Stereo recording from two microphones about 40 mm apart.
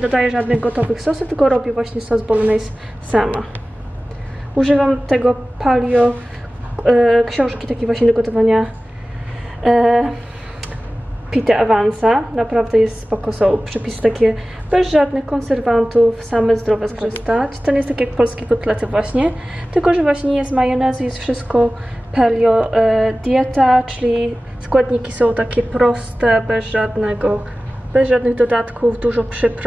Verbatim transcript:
dodaję żadnych gotowych sosów, tylko robię właśnie sos bolognese sama. Używam tego palio e, książki takiej właśnie do gotowania e, Pity Avanza. Naprawdę jest spoko, są przepisy takie bez żadnych konserwantów, same zdrowe skorzystać. To nie jest tak jak polskie kotlety właśnie, tylko że właśnie jest majonezy, jest wszystko paleo e, dieta, czyli składniki są takie proste, bez żadnego, bez żadnych dodatków, dużo przypraw.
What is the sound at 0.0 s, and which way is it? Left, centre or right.
Speech, right.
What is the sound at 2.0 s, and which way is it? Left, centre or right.
Speech, right.